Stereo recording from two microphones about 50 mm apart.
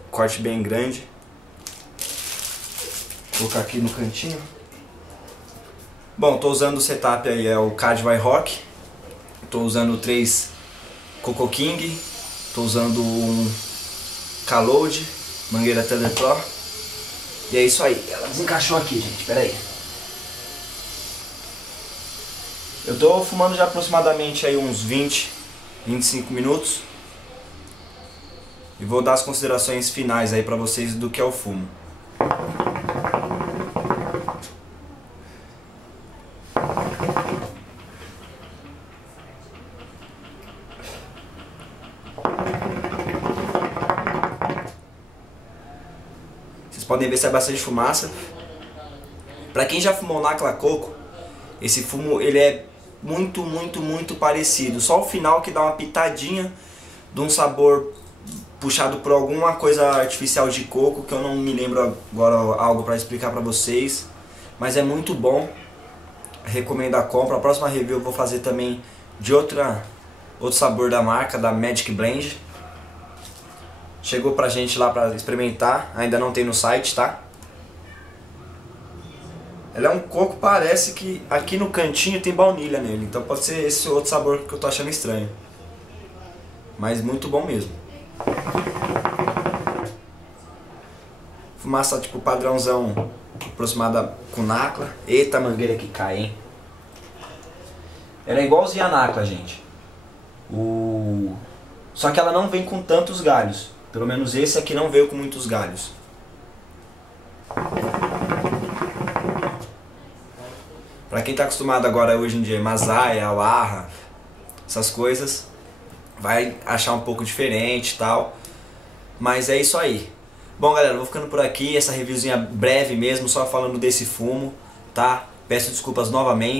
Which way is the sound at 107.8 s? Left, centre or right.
Centre.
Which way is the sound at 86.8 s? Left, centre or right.
Centre.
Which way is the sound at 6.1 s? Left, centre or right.
Centre.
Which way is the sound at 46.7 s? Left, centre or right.
Centre.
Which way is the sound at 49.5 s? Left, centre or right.
Centre.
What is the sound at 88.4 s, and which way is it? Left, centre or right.
Music, right.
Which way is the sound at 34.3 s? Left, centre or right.
Right.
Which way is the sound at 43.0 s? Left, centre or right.
Right.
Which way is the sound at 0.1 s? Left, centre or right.
Centre.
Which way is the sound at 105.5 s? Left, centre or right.
Centre.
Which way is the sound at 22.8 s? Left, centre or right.
Centre.